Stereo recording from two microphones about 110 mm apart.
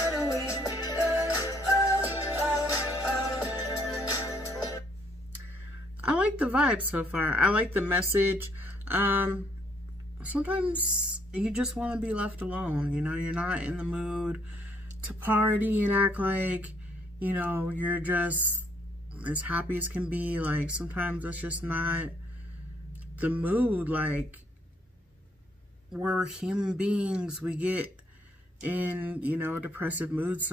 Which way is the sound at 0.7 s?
25° right (ahead or behind).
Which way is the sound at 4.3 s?
30° left (ahead or behind).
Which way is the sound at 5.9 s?
10° right (ahead or behind).